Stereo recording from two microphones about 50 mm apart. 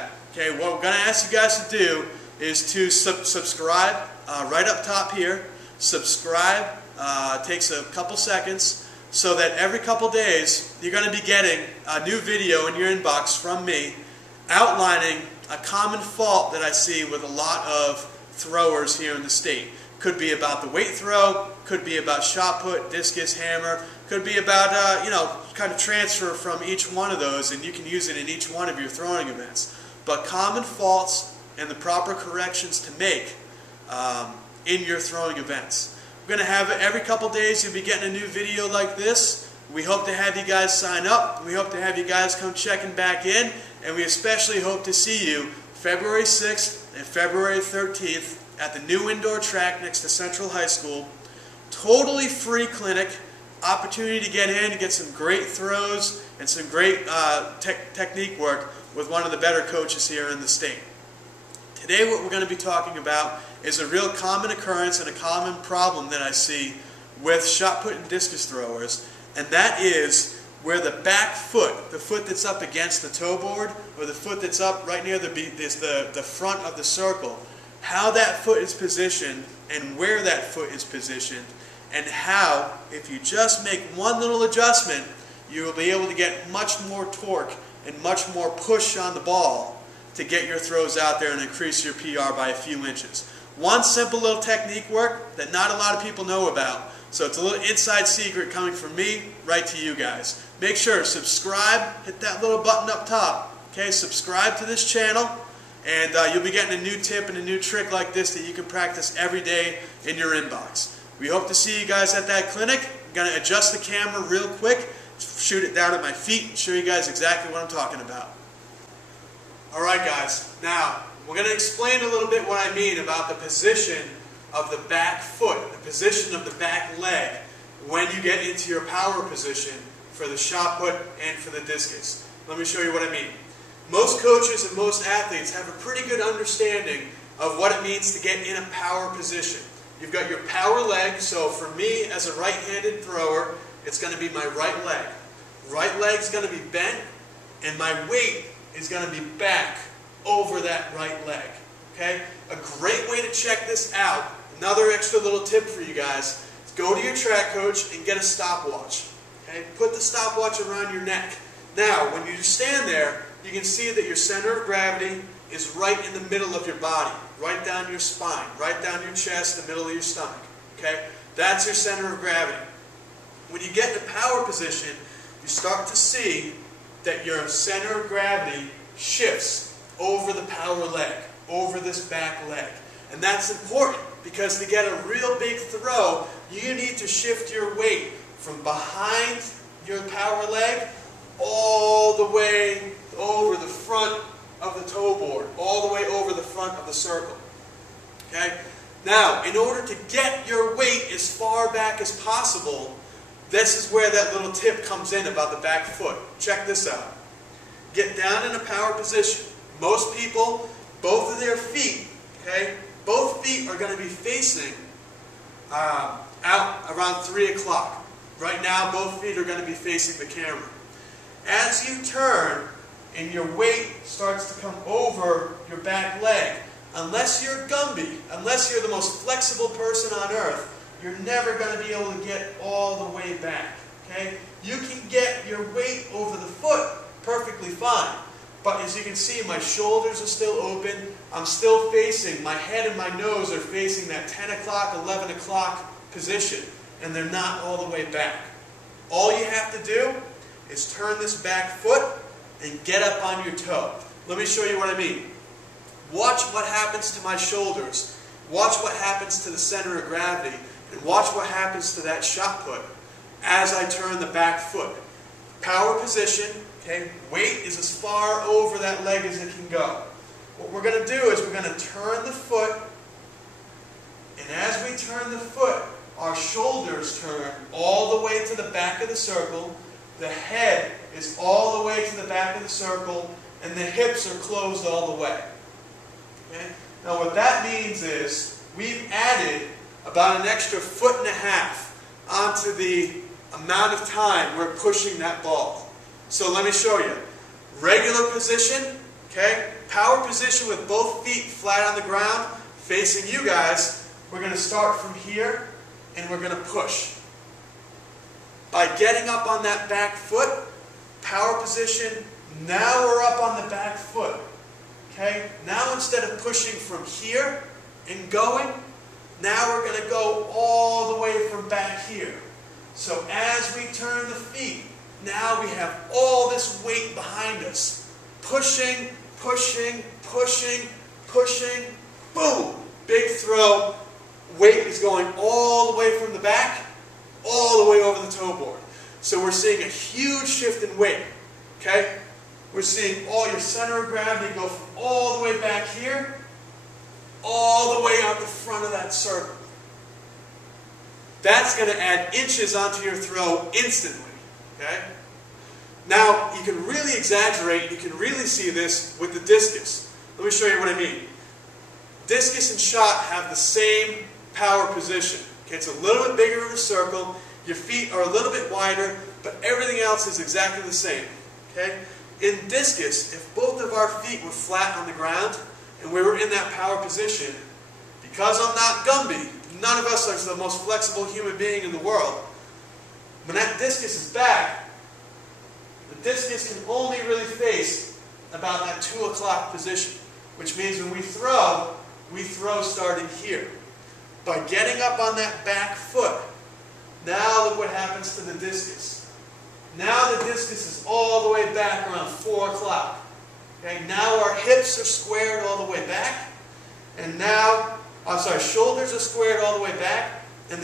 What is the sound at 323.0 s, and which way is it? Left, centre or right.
A man's voice, centre.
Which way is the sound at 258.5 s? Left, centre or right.
Centre.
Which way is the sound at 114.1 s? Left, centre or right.
Centre.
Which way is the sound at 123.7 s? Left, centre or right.
Centre.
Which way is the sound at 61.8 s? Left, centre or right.
Centre.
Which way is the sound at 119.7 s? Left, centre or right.
Centre.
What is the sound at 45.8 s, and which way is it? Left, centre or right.
A man's voice, centre.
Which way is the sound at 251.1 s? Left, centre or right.
Centre.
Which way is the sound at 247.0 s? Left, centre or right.
Centre.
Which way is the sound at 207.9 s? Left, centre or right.
Centre.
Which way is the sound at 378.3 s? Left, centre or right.
Centre.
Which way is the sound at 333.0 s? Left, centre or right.
Centre.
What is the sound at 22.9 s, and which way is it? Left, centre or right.
A man's voice, centre.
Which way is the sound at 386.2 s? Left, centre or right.
Centre.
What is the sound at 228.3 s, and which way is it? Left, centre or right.
Speech, centre.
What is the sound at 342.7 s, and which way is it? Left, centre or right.
A man's voice, centre.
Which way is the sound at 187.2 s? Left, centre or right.
Centre.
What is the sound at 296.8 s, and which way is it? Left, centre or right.
A man's voice, centre.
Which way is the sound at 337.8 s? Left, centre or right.
Centre.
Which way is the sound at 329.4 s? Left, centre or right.
Centre.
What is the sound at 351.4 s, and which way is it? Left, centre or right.
A man's voice, centre.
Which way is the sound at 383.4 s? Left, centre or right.
Centre.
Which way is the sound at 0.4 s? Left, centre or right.
Centre.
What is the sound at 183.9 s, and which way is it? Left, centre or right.
A man's voice, centre.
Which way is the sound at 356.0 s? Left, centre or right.
Centre.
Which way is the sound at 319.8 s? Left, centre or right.
Centre.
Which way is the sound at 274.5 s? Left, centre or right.
Centre.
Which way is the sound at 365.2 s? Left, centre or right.
Centre.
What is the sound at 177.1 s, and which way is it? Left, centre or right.
A man's voice, centre.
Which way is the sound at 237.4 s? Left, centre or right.
Centre.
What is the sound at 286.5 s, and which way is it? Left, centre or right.
A man's voice, centre.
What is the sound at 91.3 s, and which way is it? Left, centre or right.
A man's voice, centre.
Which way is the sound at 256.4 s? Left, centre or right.
Centre.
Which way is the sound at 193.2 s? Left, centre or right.
Left.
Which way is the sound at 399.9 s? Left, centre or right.
Centre.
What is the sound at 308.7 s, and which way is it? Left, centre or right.
A man's voice, centre.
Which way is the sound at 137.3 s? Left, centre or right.
Centre.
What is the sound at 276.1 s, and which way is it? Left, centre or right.
A man's voice, centre.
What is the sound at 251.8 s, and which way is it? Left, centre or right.
A man's voice, centre.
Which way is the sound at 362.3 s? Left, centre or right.
Centre.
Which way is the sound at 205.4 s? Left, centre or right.
Centre.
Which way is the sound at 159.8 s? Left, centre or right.
Centre.